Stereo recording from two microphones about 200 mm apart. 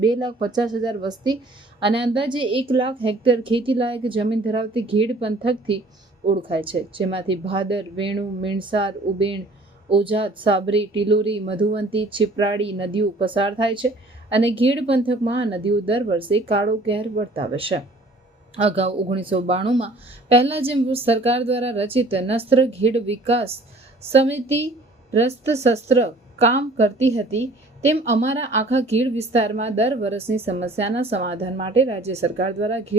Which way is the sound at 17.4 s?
25° right (ahead or behind).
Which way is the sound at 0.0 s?
20° right (ahead or behind).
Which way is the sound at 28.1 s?
35° right (ahead or behind).